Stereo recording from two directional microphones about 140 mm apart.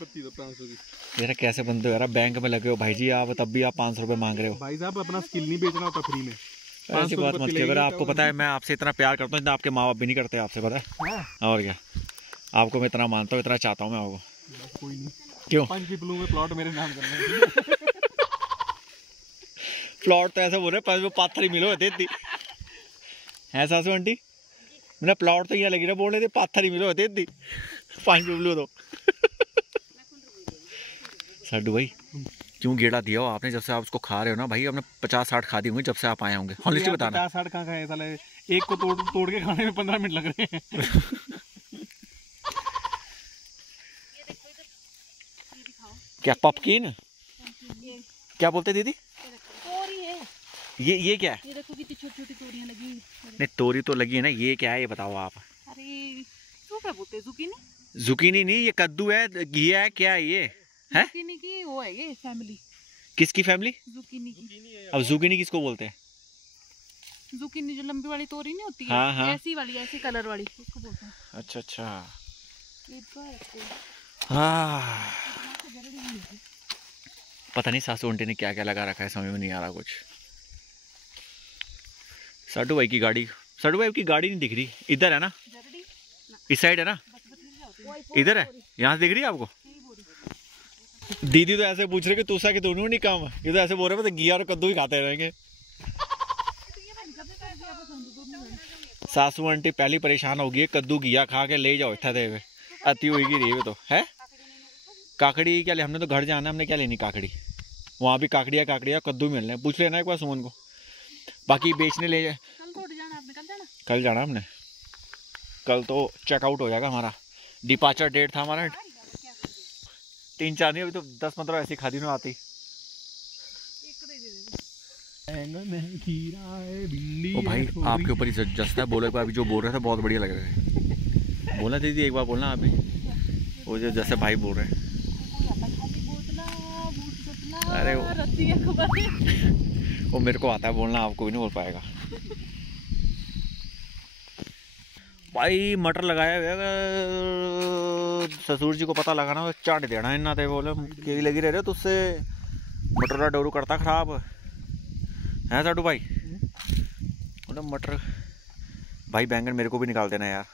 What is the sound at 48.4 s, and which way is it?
Speech, 25° right (ahead or behind).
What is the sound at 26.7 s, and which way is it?
Speech, 45° right (ahead or behind).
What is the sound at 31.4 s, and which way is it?
Speech, 60° right (ahead or behind).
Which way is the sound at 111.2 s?
40° right (ahead or behind).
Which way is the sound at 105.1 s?
35° right (ahead or behind).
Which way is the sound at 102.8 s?
35° right (ahead or behind).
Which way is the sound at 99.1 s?
45° right (ahead or behind).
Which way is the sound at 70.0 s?
20° right (ahead or behind).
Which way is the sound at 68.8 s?
50° right (ahead or behind).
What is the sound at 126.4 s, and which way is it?
Speech, 25° right (ahead or behind).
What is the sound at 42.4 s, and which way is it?
Goat, centre (ahead or behind).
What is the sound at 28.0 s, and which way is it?
Speech, 60° right (ahead or behind).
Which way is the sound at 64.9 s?
50° right (ahead or behind).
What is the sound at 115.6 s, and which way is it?
Speech, 70° right (ahead or behind).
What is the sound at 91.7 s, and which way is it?
Speech, 70° right (ahead or behind).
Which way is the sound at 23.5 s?
90° right.